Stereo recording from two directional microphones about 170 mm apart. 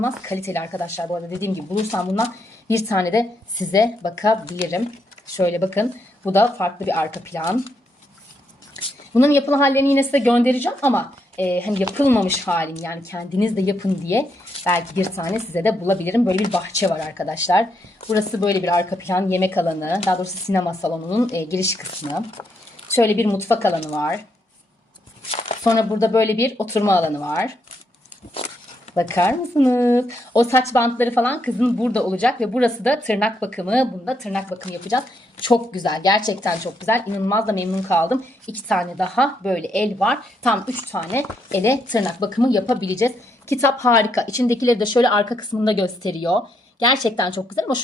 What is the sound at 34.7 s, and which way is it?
A woman's voice, 25° left (ahead or behind).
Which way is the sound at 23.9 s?
15° left (ahead or behind).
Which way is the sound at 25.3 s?
40° left (ahead or behind).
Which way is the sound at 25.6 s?
20° left (ahead or behind).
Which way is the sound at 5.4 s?
15° left (ahead or behind).